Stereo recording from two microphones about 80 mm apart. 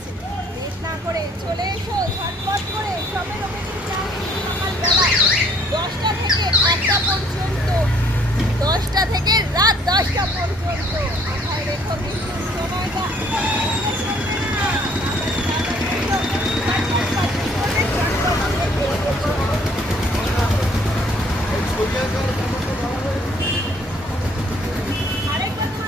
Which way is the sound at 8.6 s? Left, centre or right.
Right.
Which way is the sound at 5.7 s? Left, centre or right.
Right.